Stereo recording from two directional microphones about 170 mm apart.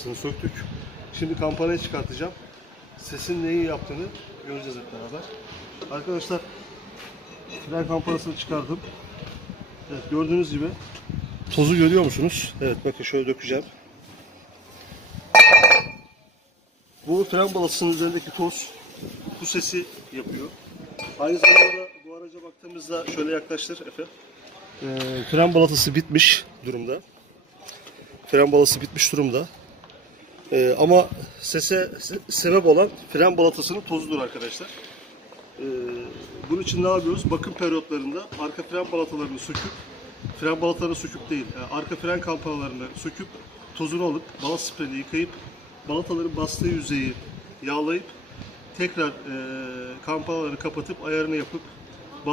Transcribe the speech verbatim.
Söktük. Şimdi kampanya çıkartacağım. Sesin neyi yaptığını göreceğiz hep beraber. Arkadaşlar fren kampanyasını çıkardım. Evet, gördüğünüz gibi tozu görüyor musunuz? Evet, bakın şöyle dökeceğim. Bu fren balasının üzerindeki toz bu sesi yapıyor. Aynı zamanda bu araca baktığımızda şöyle yaklaştır Efe. Ee, fren balatası bitmiş durumda. Fren balası bitmiş durumda. Ee, ama sese sebep olan fren balatasının tozudur arkadaşlar. Ee, bunun için ne yapıyoruz? Bakım periyotlarında arka fren balatalarını söküp, fren balatalarını söküp değil, yani arka fren kampanyalarını söküp, tozunu alıp, balata spreyini yıkayıp, balataların bastığı yüzeyi yağlayıp, tekrar e, kampanyaları kapatıp, ayarını yapıp,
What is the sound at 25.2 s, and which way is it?
Speech, 40° right (ahead or behind).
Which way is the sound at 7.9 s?
Centre (ahead or behind).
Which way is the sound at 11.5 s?
50° right (ahead or behind).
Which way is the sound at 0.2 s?
20° right (ahead or behind).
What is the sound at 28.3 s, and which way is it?
Speech, 55° right (ahead or behind).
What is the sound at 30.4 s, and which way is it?
Speech, 50° right (ahead or behind).